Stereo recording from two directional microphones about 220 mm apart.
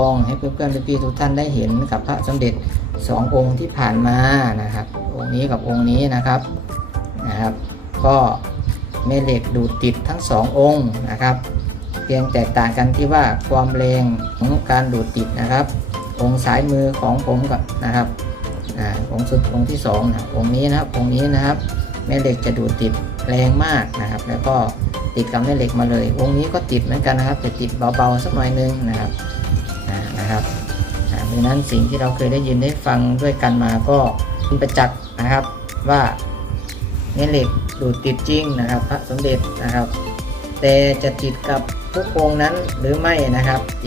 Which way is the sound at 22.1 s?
15° right (ahead or behind).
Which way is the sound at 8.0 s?
15° right (ahead or behind).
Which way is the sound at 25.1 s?
15° right (ahead or behind).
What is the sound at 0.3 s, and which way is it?
Speech, 20° right (ahead or behind).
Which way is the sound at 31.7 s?
5° right (ahead or behind).